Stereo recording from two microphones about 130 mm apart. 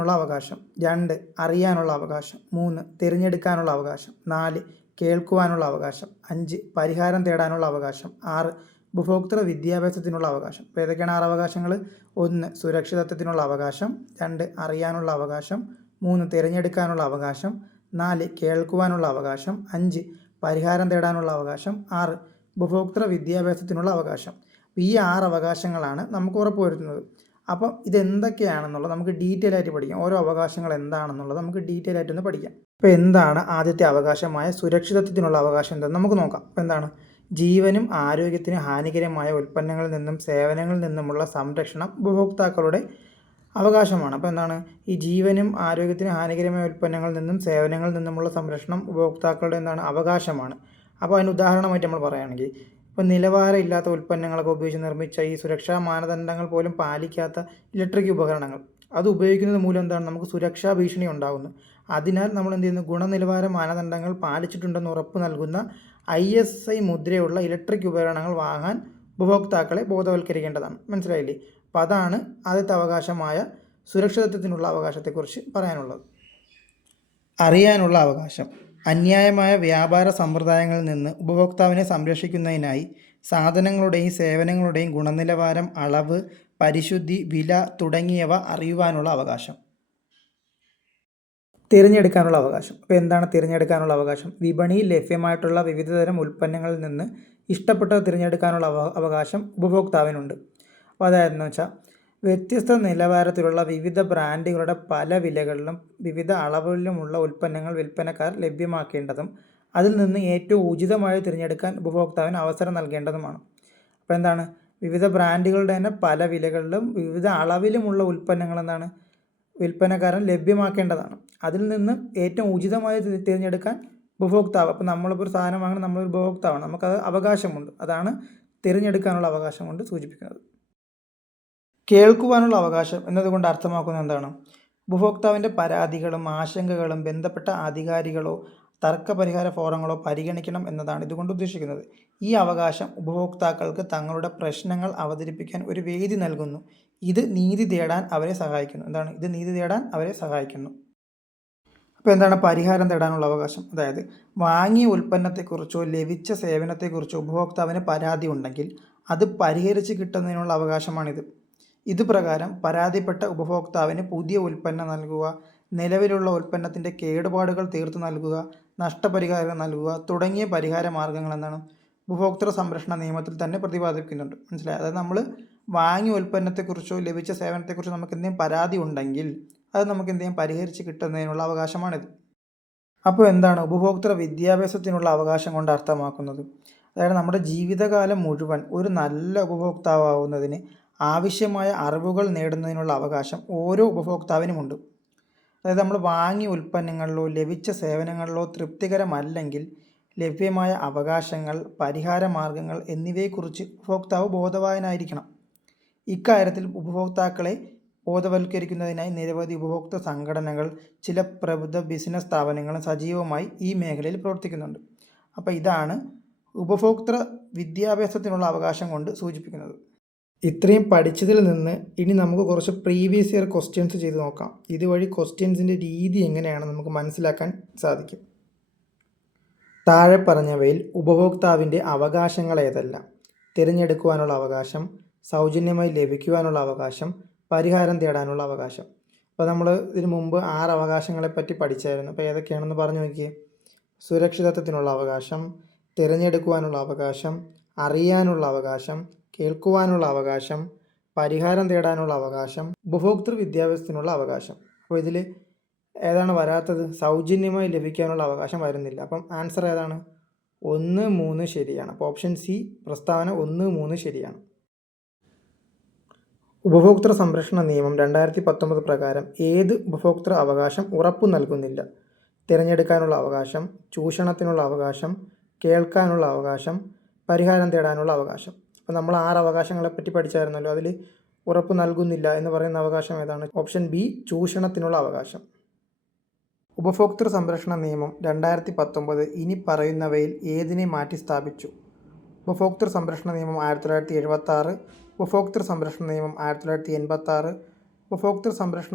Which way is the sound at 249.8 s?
10° left (ahead or behind).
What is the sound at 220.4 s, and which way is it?
Speech, 35° left (ahead or behind).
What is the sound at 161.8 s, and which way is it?
Speech, 5° left (ahead or behind).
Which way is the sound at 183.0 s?
15° left (ahead or behind).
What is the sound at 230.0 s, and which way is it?
Speech, 20° left (ahead or behind).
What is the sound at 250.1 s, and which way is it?
Speech, 10° right (ahead or behind).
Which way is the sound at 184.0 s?
10° left (ahead or behind).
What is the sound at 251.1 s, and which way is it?
Speech, 10° left (ahead or behind).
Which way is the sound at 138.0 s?
10° left (ahead or behind).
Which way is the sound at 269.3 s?
15° left (ahead or behind).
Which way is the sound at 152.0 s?
10° left (ahead or behind).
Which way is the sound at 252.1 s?
30° left (ahead or behind).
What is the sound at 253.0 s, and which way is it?
Speech, 20° left (ahead or behind).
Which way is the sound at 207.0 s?
10° left (ahead or behind).